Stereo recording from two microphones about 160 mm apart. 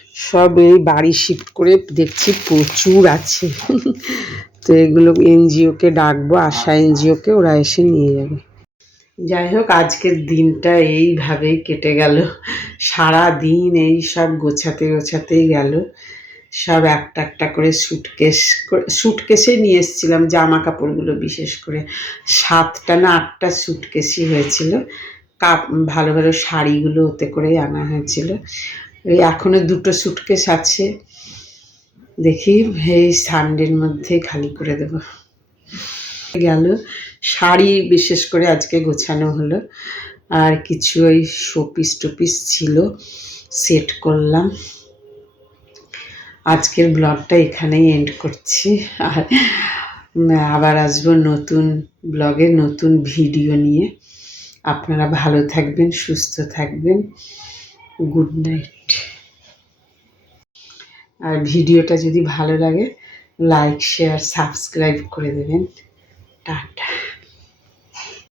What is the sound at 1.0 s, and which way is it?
Speech, 5° left (ahead or behind).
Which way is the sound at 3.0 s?
Centre (ahead or behind).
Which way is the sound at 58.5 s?
10° left (ahead or behind).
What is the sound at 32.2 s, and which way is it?
Speech, 15° left (ahead or behind).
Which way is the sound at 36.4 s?
15° left (ahead or behind).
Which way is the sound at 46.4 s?
15° left (ahead or behind).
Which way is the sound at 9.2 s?
10° left (ahead or behind).